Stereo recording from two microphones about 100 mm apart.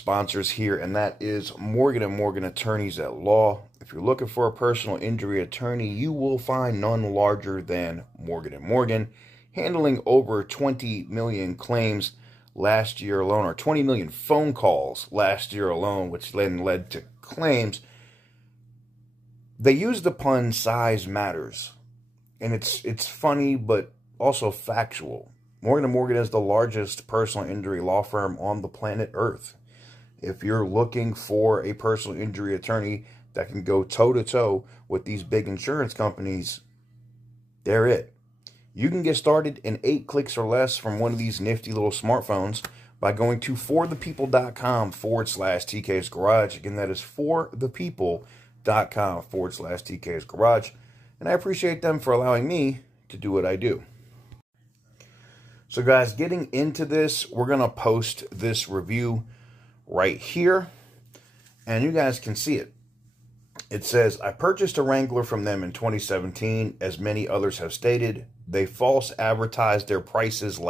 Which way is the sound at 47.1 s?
15° left (ahead or behind).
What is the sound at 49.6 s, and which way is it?
Speech, 25° left (ahead or behind).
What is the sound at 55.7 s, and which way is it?
Speech, 25° left (ahead or behind).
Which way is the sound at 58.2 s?
Centre (ahead or behind).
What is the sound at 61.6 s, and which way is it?
Speech, 5° left (ahead or behind).